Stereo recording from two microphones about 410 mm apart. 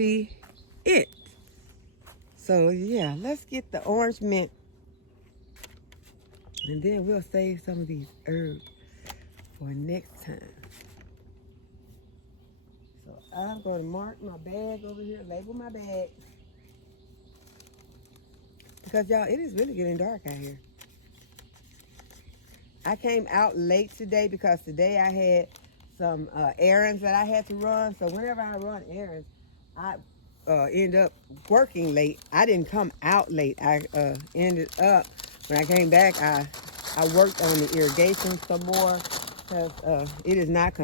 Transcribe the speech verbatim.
be it. So yeah, let's get the orange mint. And then we'll save some of these herbs for next time. So I'm going to mark my bag over here, label my bag. Because y'all, it is really getting dark out here. I came out late today because today I had some uh, errands that I had to run. So whenever I run errands, I uh, end up working late. I didn't come out late. I uh, ended up, when I came back, I, I worked on the irrigation some more because uh, it is not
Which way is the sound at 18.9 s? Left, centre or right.
Left.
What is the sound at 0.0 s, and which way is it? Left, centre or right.
Speech, right.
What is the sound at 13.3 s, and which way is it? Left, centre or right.
Speech, centre.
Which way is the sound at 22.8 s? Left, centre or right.
Left.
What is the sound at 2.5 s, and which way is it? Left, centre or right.
Speech, right.